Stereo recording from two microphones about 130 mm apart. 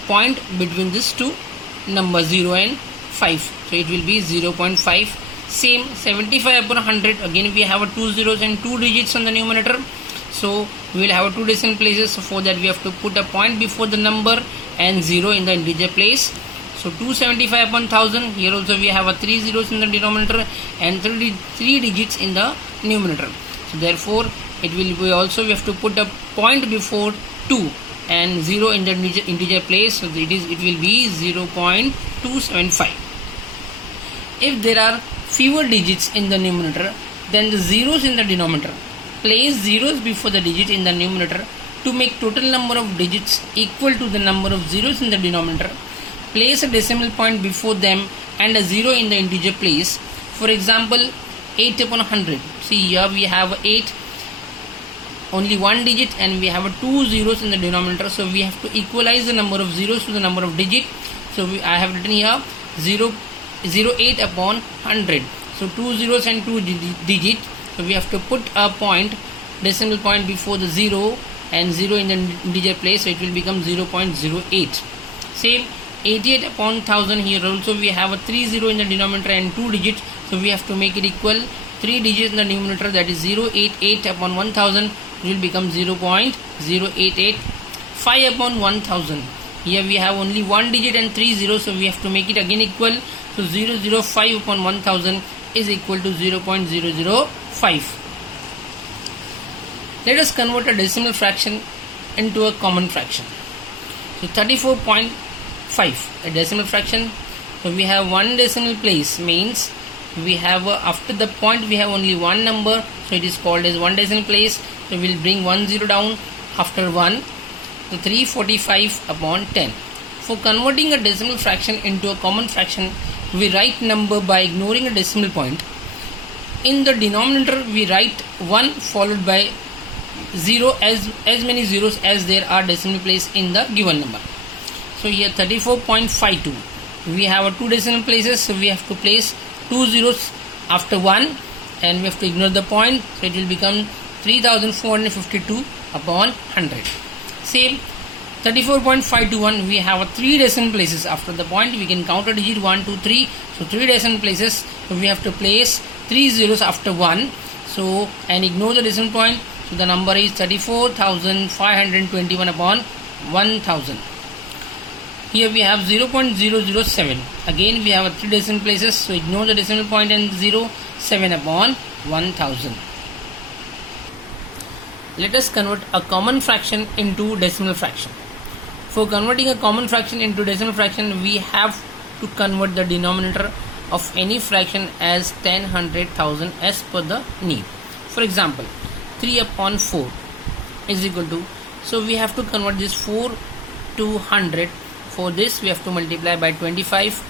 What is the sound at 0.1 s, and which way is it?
A man's voice, 55° right (ahead or behind).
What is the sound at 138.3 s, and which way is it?
Speech, 80° right.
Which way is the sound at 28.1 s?
45° right (ahead or behind).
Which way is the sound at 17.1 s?
50° right (ahead or behind).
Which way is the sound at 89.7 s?
60° right (ahead or behind).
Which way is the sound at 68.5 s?
55° right (ahead or behind).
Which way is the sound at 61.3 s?
50° right (ahead or behind).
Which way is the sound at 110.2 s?
65° right (ahead or behind).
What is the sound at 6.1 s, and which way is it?
A man's voice, 50° right (ahead or behind).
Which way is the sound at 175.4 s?
45° right (ahead or behind).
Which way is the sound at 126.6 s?
60° right (ahead or behind).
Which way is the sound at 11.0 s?
55° right (ahead or behind).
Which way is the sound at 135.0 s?
65° right (ahead or behind).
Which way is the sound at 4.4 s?
55° right (ahead or behind).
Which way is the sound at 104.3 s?
65° right (ahead or behind).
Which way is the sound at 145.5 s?
40° right (ahead or behind).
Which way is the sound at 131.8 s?
60° right (ahead or behind).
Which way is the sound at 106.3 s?
65° right (ahead or behind).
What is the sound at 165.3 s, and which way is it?
Speech, 65° right (ahead or behind).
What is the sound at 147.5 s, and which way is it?
Speech, 65° right (ahead or behind).